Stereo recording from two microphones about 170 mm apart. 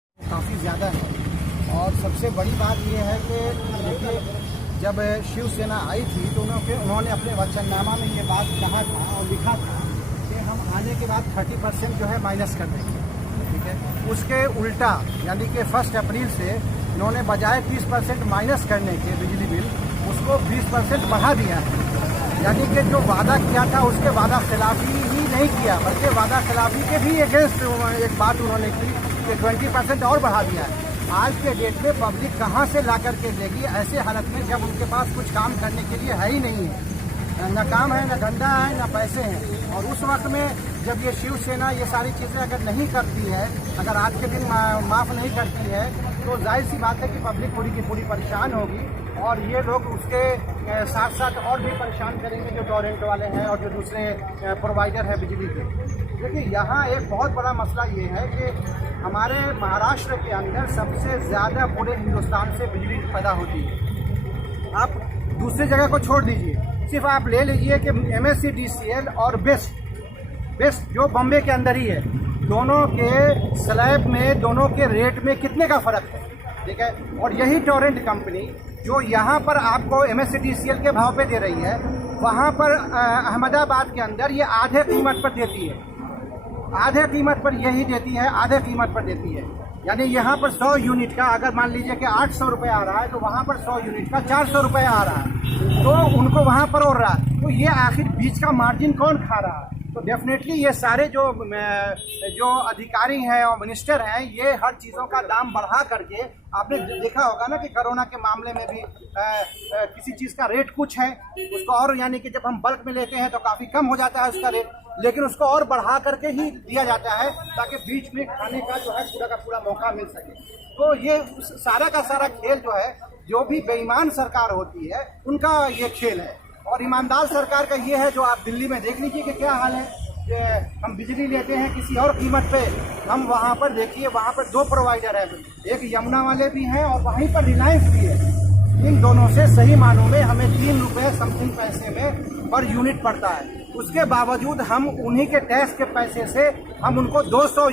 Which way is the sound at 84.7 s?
15° left (ahead or behind).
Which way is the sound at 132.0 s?
25° left (ahead or behind).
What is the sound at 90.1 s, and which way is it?
Speech, 5° left (ahead or behind).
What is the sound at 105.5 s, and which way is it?
A man's voice, 20° left (ahead or behind).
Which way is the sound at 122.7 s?
25° left (ahead or behind).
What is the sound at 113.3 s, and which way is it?
A man's voice, 25° left (ahead or behind).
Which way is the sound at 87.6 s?
25° left (ahead or behind).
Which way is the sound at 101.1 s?
15° left (ahead or behind).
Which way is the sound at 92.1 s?
25° left (ahead or behind).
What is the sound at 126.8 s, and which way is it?
Speech, 45° left (ahead or behind).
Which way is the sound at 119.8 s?
50° left (ahead or behind).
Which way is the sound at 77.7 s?
15° left (ahead or behind).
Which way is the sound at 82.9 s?
25° left (ahead or behind).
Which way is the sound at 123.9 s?
45° left (ahead or behind).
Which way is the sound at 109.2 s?
45° left (ahead or behind).